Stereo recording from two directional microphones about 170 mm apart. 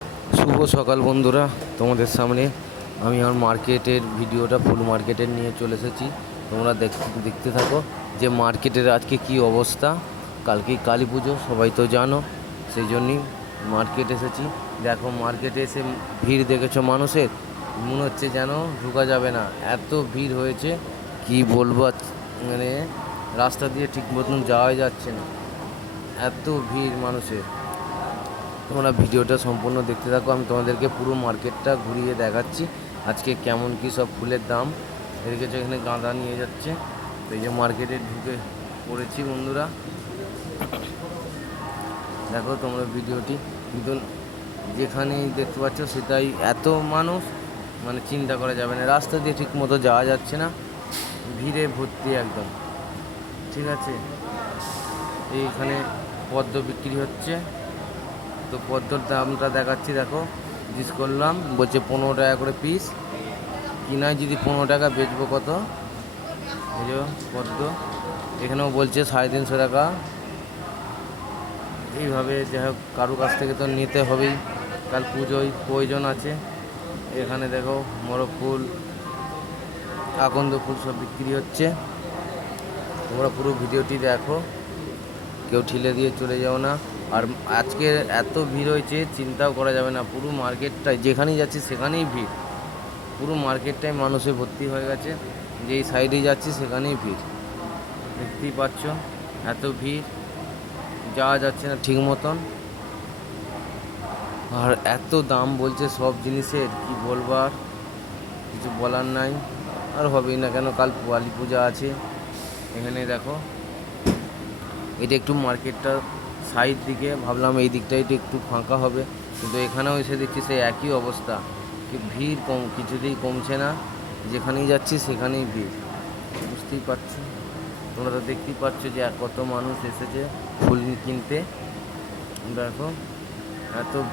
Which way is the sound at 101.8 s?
45° left (ahead or behind).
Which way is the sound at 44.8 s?
20° left (ahead or behind).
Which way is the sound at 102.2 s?
25° left (ahead or behind).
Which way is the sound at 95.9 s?
30° left (ahead or behind).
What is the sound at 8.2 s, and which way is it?
Speech, 55° left (ahead or behind).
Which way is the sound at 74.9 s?
10° left (ahead or behind).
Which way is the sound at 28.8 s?
45° left (ahead or behind).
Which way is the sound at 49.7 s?
40° left (ahead or behind).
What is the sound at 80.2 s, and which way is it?
A man's voice, 45° left (ahead or behind).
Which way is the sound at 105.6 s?
20° left (ahead or behind).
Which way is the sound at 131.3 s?
10° left (ahead or behind).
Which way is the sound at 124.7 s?
40° left (ahead or behind).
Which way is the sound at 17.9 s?
15° left (ahead or behind).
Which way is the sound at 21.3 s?
60° left (ahead or behind).